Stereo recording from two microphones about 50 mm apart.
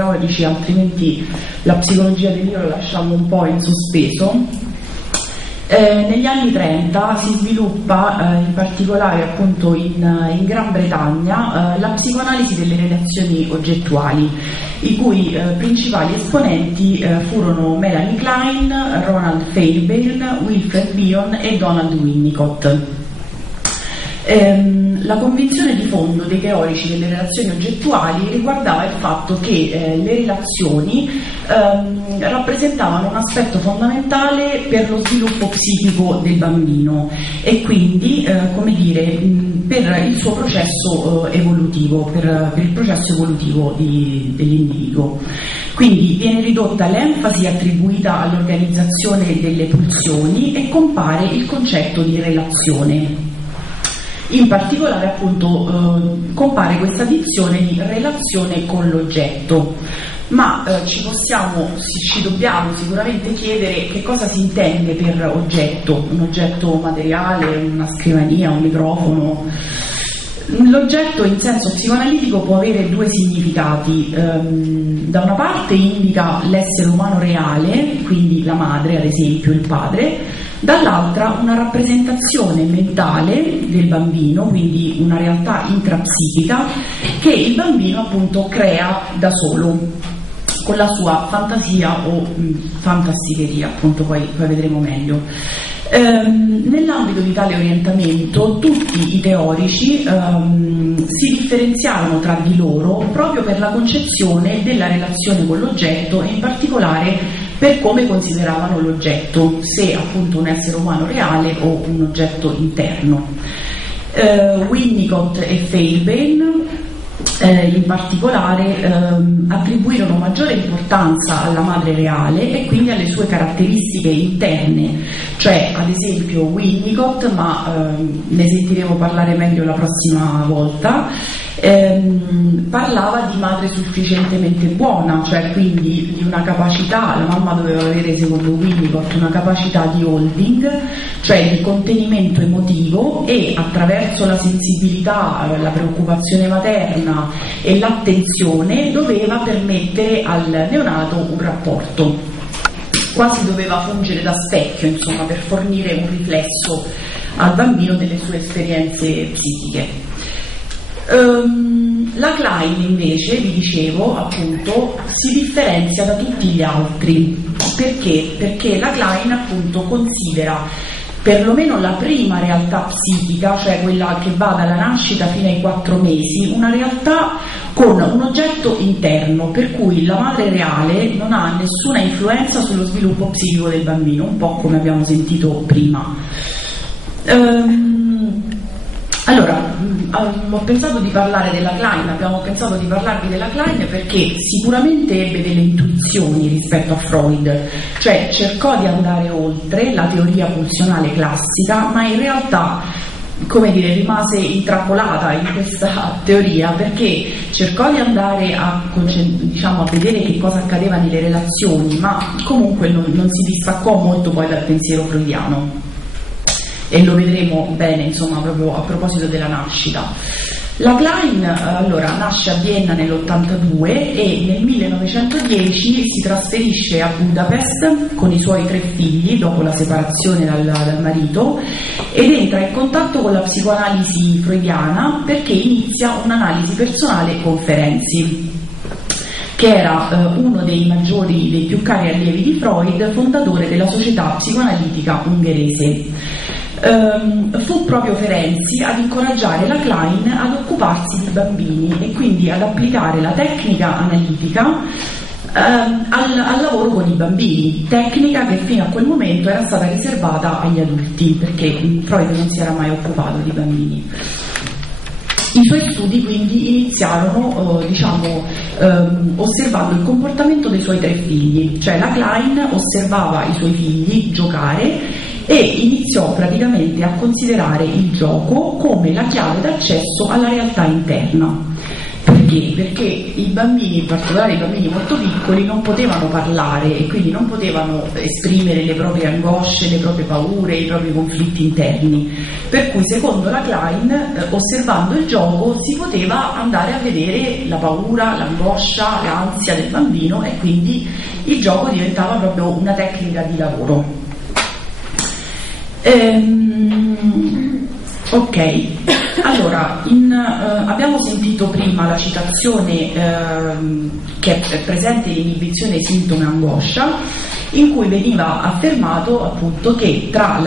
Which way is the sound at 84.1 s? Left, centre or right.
Right.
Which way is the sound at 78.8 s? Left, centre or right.
Right.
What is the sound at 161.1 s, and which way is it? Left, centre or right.
A woman's voice, right.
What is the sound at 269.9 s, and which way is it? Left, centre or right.
A woman's voice, right.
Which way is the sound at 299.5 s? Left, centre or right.
Right.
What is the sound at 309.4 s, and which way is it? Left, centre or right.
A woman's voice, left.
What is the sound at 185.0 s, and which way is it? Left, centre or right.
A capella, right.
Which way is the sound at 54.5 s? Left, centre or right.
Right.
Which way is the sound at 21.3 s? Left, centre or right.
Right.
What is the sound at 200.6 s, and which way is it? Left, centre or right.
A capella, right.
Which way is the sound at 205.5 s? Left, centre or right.
Centre.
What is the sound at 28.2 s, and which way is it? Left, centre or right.
A woman's voice, right.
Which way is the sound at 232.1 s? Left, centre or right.
Right.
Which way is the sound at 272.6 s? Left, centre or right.
Right.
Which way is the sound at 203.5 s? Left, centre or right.
Right.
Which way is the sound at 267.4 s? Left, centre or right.
Right.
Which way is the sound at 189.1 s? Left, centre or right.
Right.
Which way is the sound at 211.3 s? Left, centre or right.
Right.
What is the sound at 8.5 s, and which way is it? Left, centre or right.
Speech, right.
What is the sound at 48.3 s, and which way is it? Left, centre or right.
Chant, right.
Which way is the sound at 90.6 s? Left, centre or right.
Right.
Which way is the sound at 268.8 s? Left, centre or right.
Right.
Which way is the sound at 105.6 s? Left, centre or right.
Right.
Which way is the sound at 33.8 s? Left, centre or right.
Right.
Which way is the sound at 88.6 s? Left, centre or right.
Centre.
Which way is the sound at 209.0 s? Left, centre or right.
Right.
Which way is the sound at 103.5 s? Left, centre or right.
Centre.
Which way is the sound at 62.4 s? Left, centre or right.
Centre.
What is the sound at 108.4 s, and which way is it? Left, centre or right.
A man's voice, centre.